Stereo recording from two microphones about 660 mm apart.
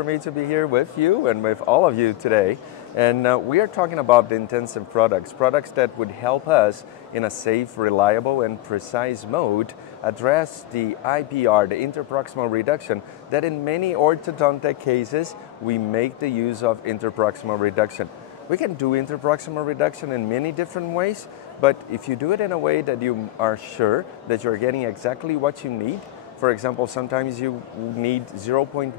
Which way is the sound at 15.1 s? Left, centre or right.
Left.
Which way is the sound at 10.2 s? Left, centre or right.
Left.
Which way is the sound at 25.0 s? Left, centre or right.
Left.